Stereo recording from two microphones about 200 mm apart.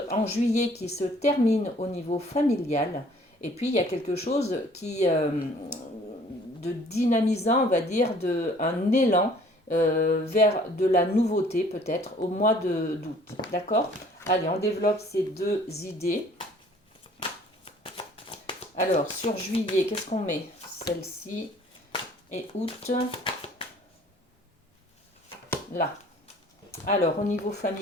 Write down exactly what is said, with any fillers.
en juillet qui se termine au niveau familial. Et puis, il y a quelque chose qui, euh, de dynamisant, on va dire, de, un élan euh, vers de la nouveauté, peut-être, au mois de, d'août. D'accord ? Allez, on développe ces deux idées. Alors, sur juillet, qu'est-ce qu'on met ? Celle-ci. Et août. Là. Alors, au niveau familial.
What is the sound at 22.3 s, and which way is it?
Speech, 35° left (ahead or behind).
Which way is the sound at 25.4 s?
10° left (ahead or behind).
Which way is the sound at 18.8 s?
30° left (ahead or behind).